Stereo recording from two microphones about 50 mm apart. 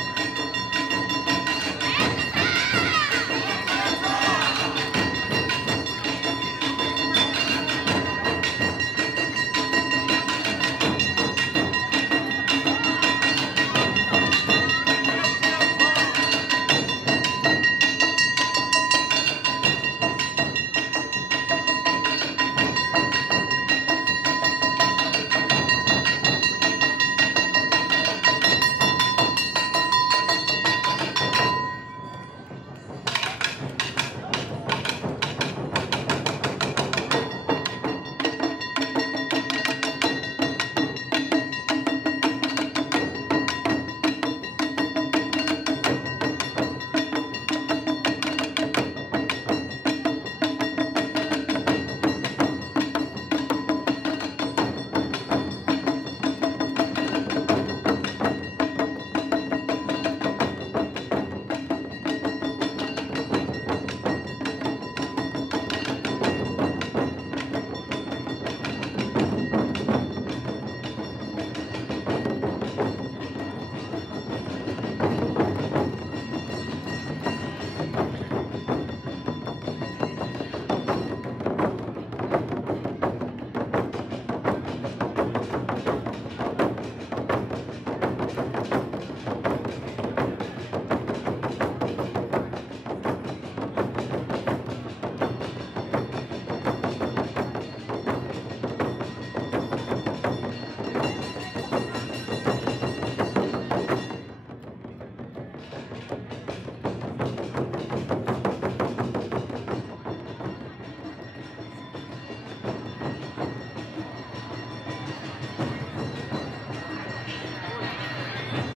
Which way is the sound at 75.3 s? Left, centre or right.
Centre.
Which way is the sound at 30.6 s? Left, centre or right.
Centre.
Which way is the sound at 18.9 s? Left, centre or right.
Right.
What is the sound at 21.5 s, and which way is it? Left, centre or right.
Music, right.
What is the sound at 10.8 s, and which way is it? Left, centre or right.
Music, centre.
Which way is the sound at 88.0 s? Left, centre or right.
Centre.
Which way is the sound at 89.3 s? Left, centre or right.
Centre.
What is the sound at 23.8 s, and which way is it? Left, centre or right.
Music, right.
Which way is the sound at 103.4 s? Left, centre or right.
Centre.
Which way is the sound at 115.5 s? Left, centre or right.
Centre.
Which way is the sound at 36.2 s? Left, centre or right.
Right.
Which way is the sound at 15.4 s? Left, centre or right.
Centre.